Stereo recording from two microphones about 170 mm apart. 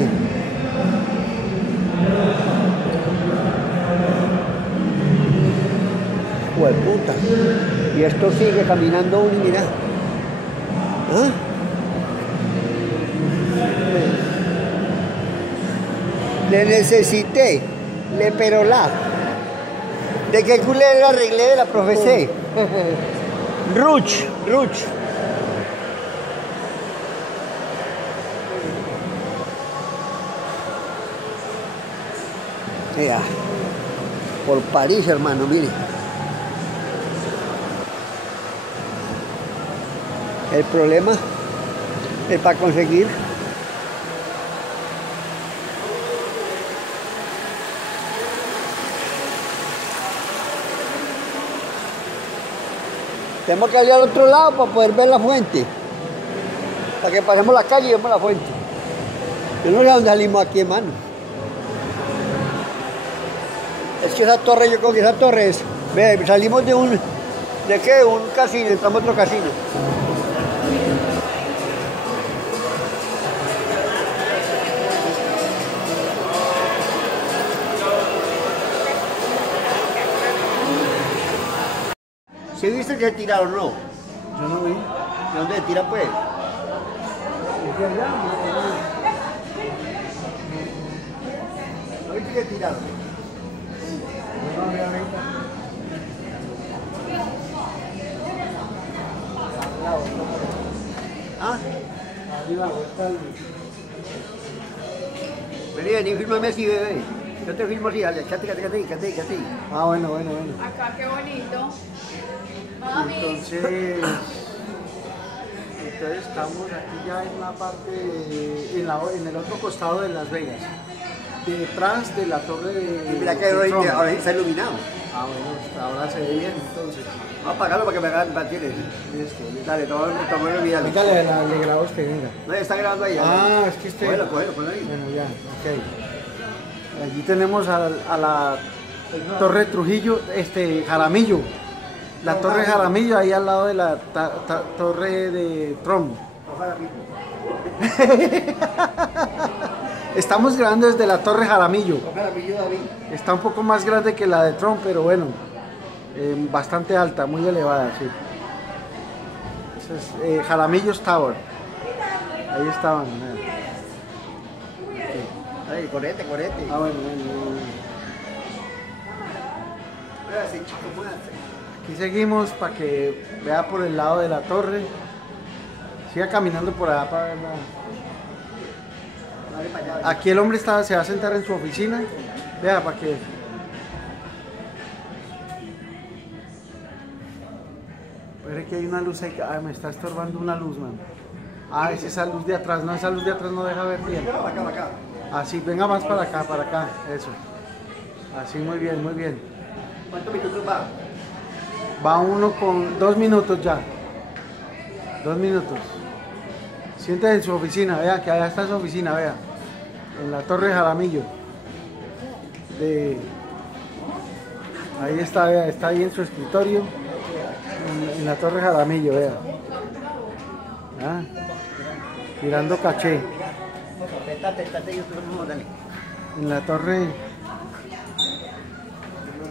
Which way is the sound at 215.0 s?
5° right (ahead or behind).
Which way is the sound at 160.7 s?
5° right (ahead or behind).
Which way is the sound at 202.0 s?
5° right (ahead or behind).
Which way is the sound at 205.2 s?
5° right (ahead or behind).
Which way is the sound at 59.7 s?
35° right (ahead or behind).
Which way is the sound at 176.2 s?
Centre (ahead or behind).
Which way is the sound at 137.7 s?
15° right (ahead or behind).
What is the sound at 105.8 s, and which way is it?
A man's voice, 5° right (ahead or behind).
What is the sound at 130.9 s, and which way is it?
Speech, 35° right (ahead or behind).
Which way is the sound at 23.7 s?
40° right (ahead or behind).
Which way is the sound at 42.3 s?
50° right (ahead or behind).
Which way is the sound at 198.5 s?
5° right (ahead or behind).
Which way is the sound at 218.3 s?
15° right (ahead or behind).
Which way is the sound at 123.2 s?
15° right (ahead or behind).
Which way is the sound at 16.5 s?
50° right (ahead or behind).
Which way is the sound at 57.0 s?
35° right (ahead or behind).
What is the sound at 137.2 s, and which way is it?
Speech, 15° right (ahead or behind).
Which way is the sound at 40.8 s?
40° right (ahead or behind).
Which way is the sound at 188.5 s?
15° right (ahead or behind).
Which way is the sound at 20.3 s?
50° right (ahead or behind).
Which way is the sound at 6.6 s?
35° right (ahead or behind).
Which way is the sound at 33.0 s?
30° right (ahead or behind).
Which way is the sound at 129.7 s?
10° right (ahead or behind).